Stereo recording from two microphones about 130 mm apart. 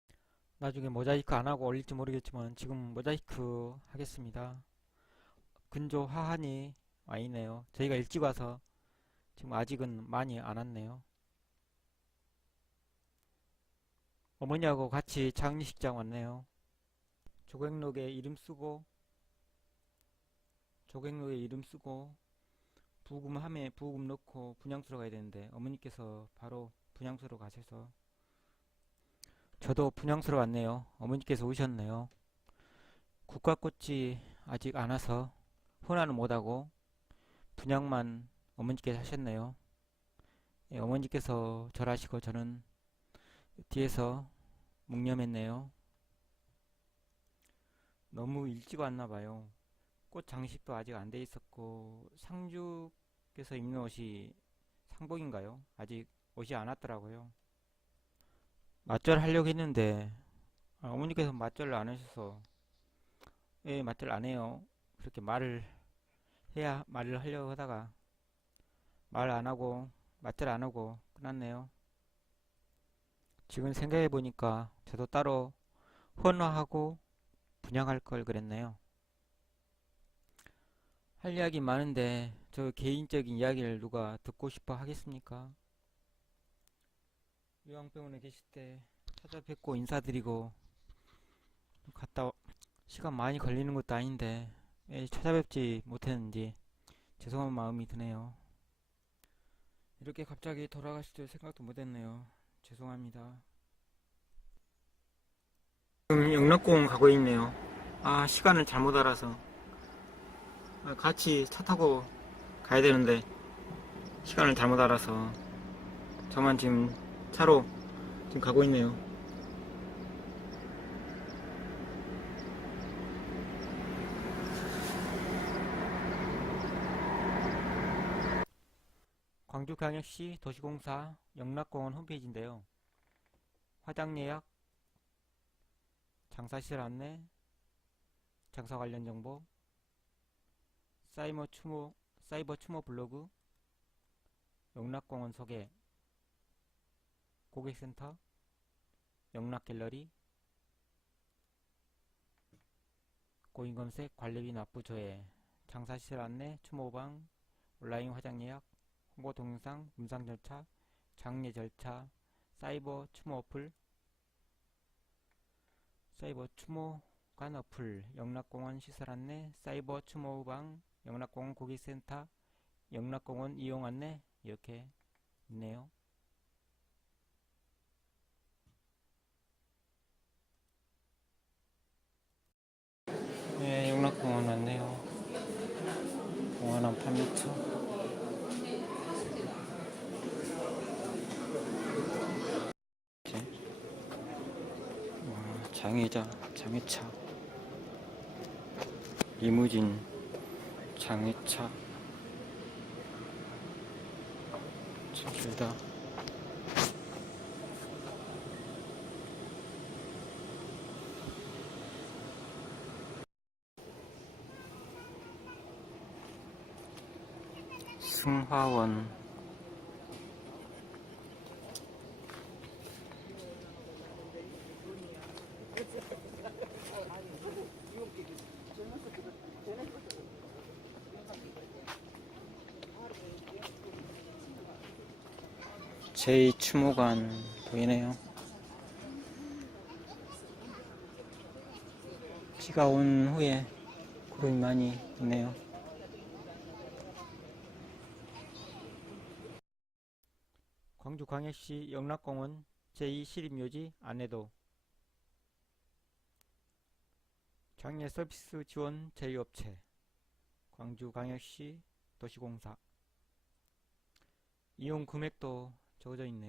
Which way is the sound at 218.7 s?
5° left (ahead or behind).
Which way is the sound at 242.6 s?
Centre (ahead or behind).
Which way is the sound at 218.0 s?
25° left (ahead or behind).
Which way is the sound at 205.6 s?
5° right (ahead or behind).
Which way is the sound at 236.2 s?
Centre (ahead or behind).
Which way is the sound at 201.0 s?
10° right (ahead or behind).